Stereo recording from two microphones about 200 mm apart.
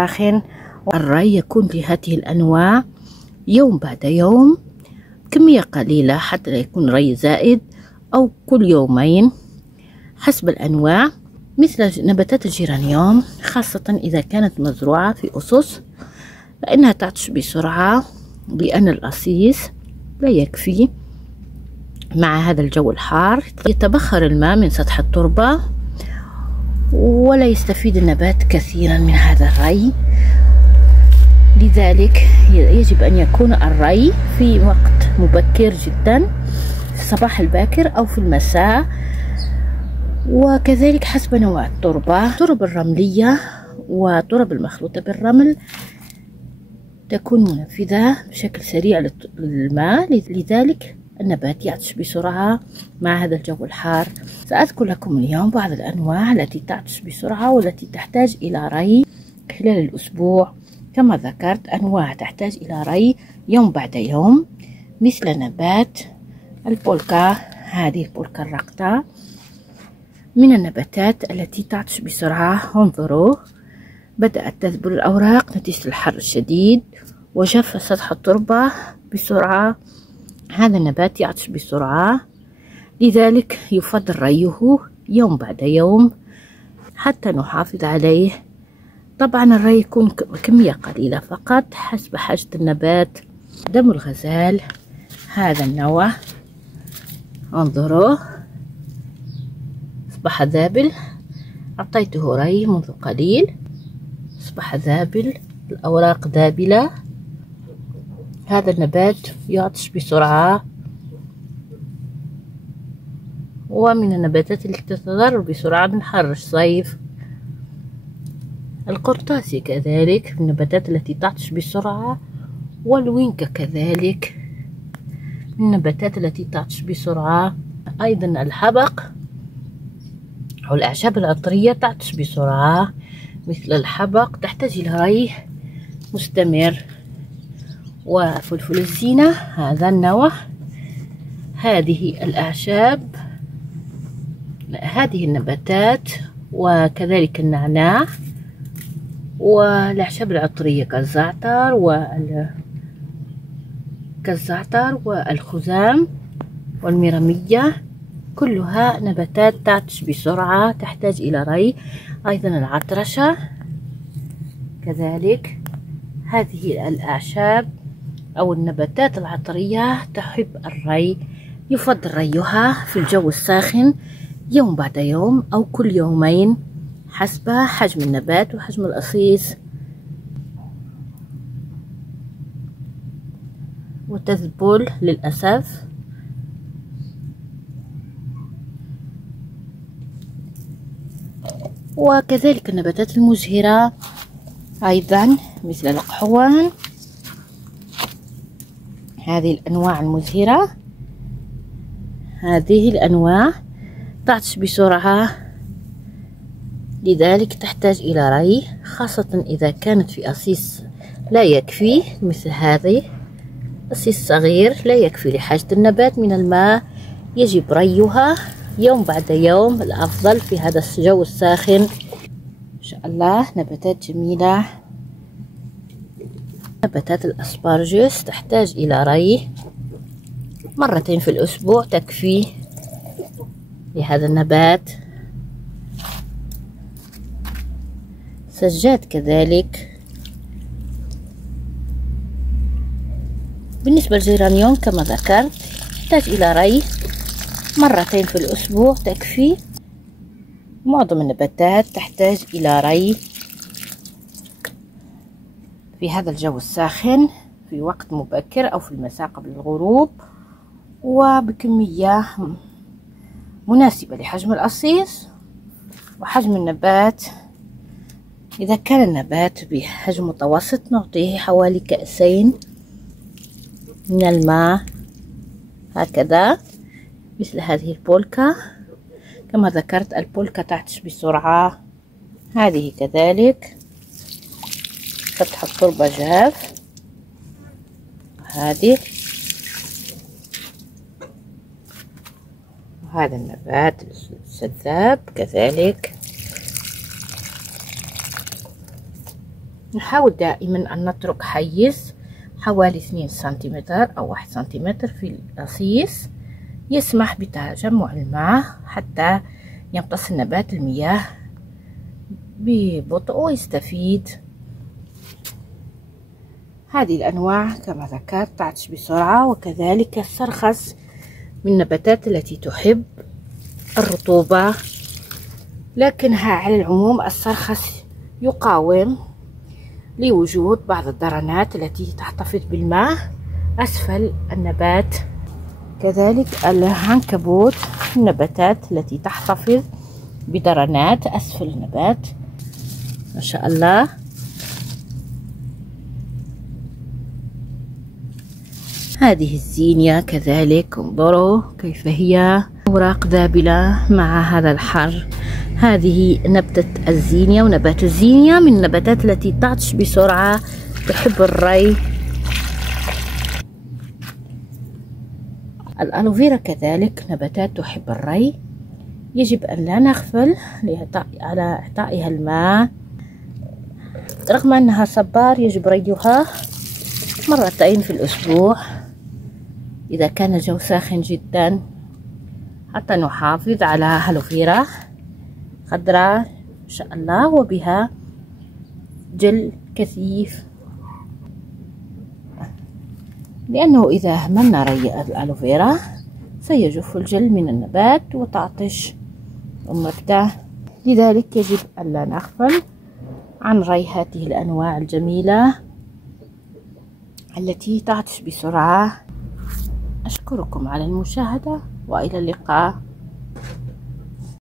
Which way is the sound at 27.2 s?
5° right (ahead or behind).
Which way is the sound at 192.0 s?
10° right (ahead or behind).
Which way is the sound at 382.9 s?
10° right (ahead or behind).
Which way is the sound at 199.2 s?
Centre (ahead or behind).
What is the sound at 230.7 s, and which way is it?
Speech, centre (ahead or behind).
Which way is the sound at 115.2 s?
Centre (ahead or behind).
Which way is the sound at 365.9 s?
10° right (ahead or behind).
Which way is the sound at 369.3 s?
10° right (ahead or behind).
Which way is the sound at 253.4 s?
5° left (ahead or behind).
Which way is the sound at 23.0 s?
Centre (ahead or behind).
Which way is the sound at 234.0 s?
5° left (ahead or behind).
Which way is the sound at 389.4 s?
10° right (ahead or behind).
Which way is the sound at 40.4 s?
Centre (ahead or behind).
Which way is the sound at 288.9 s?
10° left (ahead or behind).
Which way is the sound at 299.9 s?
5° right (ahead or behind).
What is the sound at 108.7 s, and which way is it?
Speech, centre (ahead or behind).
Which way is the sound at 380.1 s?
10° right (ahead or behind).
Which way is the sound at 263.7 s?
Centre (ahead or behind).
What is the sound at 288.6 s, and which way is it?
Speech, centre (ahead or behind).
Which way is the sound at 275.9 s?
Centre (ahead or behind).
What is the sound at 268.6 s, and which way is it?
Speech, centre (ahead or behind).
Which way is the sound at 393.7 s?
15° right (ahead or behind).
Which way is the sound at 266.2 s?
5° right (ahead or behind).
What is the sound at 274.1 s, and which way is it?
Speech, 5° left (ahead or behind).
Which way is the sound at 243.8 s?
Centre (ahead or behind).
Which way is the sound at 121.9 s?
Centre (ahead or behind).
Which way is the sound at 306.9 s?
10° right (ahead or behind).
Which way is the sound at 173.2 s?
10° right (ahead or behind).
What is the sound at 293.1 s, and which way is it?
Speech, centre (ahead or behind).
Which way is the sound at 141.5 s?
Centre (ahead or behind).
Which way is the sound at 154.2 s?
Centre (ahead or behind).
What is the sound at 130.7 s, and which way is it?
Speech, centre (ahead or behind).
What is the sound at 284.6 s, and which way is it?
Water, 5° left (ahead or behind).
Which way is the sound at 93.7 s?
5° left (ahead or behind).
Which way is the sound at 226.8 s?
Centre (ahead or behind).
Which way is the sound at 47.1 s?
5° right (ahead or behind).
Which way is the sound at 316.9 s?
15° right (ahead or behind).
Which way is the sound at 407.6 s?
10° right (ahead or behind).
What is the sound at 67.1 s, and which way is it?
Speech, 5° right (ahead or behind).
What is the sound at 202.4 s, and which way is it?
A woman's voice, centre (ahead or behind).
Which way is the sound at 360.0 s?
Centre (ahead or behind).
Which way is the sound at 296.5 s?
10° left (ahead or behind).